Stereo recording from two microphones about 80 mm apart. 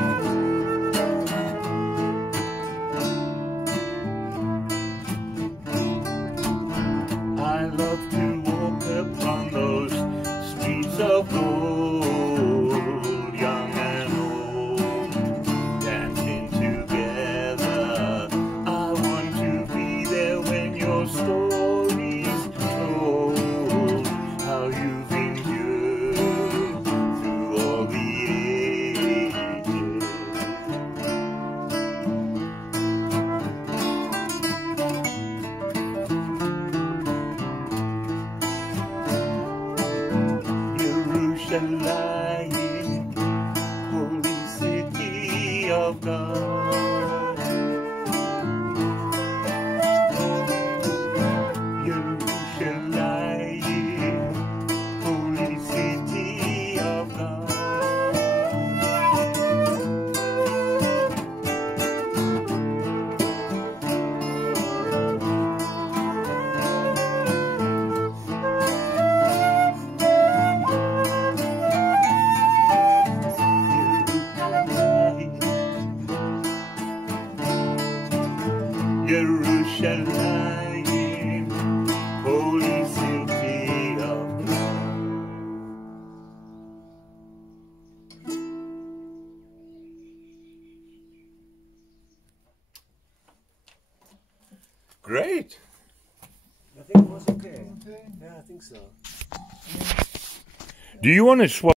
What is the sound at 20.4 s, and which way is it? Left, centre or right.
Music, centre.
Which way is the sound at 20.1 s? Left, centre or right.
Centre.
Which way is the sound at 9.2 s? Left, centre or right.
Centre.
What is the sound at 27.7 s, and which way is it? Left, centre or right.
Music, centre.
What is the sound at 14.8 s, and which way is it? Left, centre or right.
Music, centre.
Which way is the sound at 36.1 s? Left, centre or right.
Left.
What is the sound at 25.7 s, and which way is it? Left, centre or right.
Music, centre.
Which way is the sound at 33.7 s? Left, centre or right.
Left.